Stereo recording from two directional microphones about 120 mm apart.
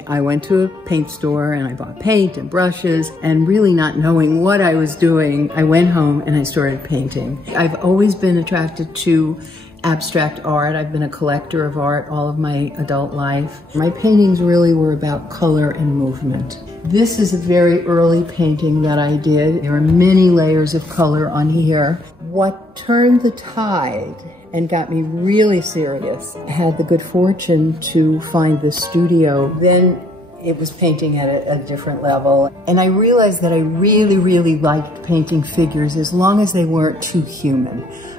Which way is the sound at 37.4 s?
70° right (ahead or behind).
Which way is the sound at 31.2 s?
25° right (ahead or behind).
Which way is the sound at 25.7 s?
50° right (ahead or behind).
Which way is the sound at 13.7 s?
30° right (ahead or behind).